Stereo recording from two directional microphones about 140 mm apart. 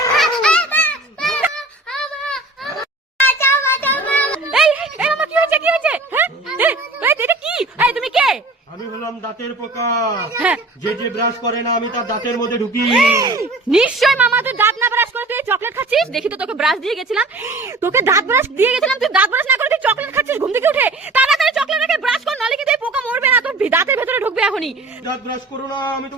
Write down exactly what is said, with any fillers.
আমি হলাম দাঁতের পোকা, যে যে ব্রাশ করে না আমি তার দাঁতের মধ্যে ঢুকি। নিশ্চয় মামা তুই দাঁত না ব্রাশ করে তুই চকলেট খাচ্ছিস। দেখি তো তোকে ব্রাশ দিয়ে গেছিলাম, তোকে দাঁত ব্রাশ দিয়ে গেছিলাম, তুই দাঁত ব্রাশ না করে তুই চকলেট খাচ্ছিস। ঘুম থেকে উঠে তাড়াতাড়ি চকলেট রেখে ব্রাশ কর, নাহলে কিন্তু এই পোকা মরবে না, তোর দাঁতের ভেতরে ঢুকবে এখনই। দাঁত ব্রাশ করো না, আমি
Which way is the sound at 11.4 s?
30° left (ahead or behind).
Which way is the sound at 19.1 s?
15° right (ahead or behind).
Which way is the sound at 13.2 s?
25° right (ahead or behind).